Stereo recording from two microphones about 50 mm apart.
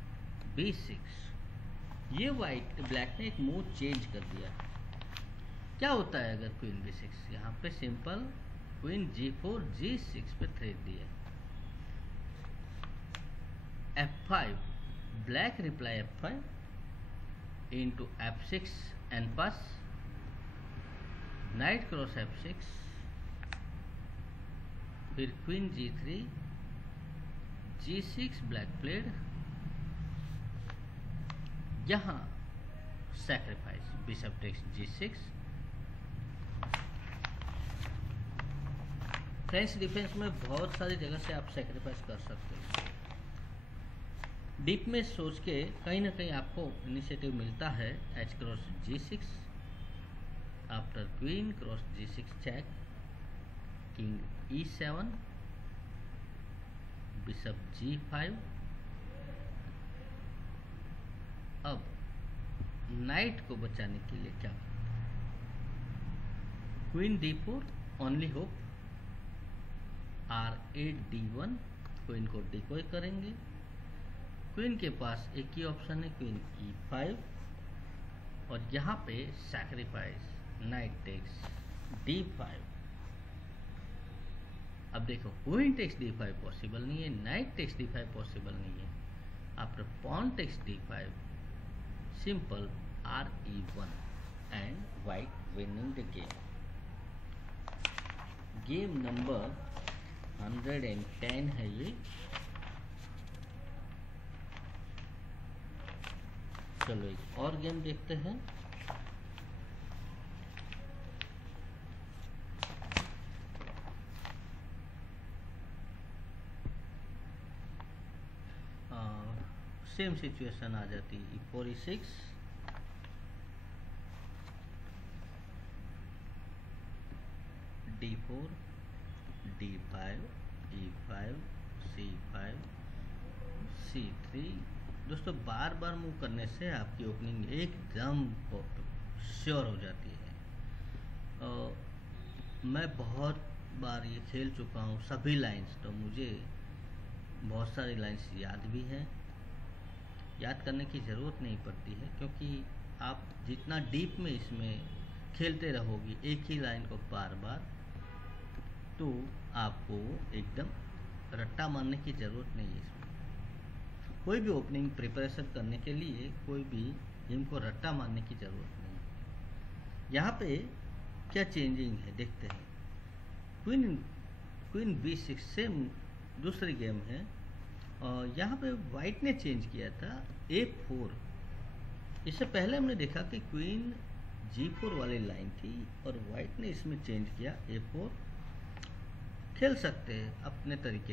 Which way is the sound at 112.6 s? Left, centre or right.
Centre.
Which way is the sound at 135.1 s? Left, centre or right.
Centre.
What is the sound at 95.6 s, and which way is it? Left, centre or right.
Speech, centre.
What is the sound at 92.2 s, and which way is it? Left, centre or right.
A man's voice, centre.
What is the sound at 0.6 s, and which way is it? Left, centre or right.
Speech, centre.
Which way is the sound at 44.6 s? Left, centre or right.
Centre.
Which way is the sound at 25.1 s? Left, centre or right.
Centre.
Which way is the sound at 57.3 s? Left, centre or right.
Centre.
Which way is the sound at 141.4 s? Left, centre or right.
Centre.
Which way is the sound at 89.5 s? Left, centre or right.
Centre.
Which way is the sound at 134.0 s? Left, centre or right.
Right.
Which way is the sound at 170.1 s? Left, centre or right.
Centre.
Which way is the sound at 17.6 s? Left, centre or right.
Centre.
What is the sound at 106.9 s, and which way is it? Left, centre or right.
Speech, centre.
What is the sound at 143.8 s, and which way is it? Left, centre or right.
A man's voice, centre.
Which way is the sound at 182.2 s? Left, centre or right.
Centre.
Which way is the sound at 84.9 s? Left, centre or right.
Centre.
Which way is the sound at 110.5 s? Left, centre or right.
Right.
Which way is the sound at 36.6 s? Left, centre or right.
Right.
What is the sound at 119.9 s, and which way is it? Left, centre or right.
A man's voice, centre.